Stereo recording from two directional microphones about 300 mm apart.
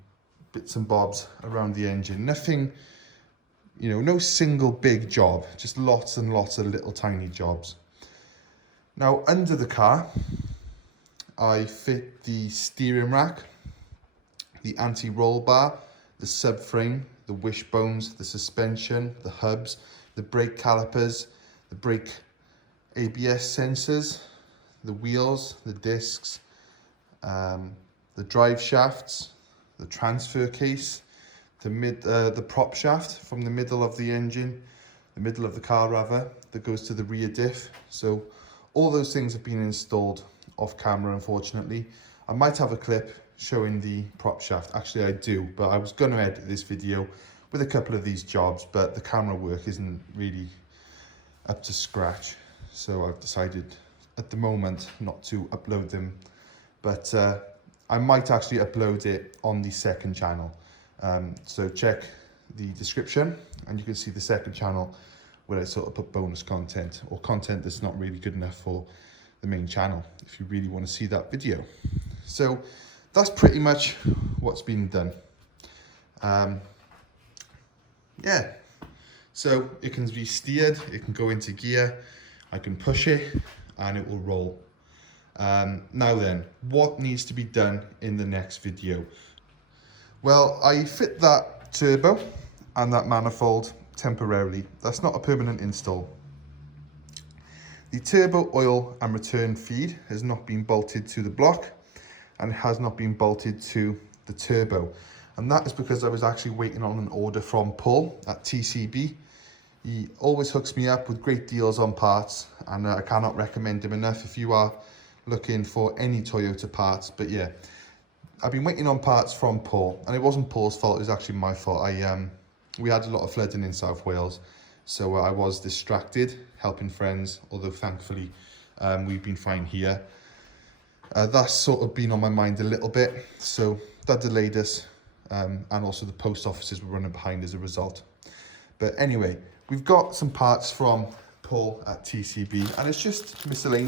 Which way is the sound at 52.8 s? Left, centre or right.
Right.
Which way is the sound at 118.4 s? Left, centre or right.
Centre.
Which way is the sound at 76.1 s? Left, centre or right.
Right.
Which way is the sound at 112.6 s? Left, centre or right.
Centre.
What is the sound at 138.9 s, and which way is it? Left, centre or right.
Speech, centre.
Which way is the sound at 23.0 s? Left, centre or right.
Right.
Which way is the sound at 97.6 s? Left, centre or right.
Centre.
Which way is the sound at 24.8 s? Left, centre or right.
Right.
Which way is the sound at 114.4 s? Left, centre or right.
Right.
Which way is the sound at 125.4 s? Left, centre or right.
Right.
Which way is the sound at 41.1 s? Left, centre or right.
Right.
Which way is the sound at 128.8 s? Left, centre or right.
Centre.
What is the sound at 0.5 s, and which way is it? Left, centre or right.
Speech, centre.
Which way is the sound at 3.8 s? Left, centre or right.
Right.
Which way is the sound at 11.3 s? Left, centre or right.
Right.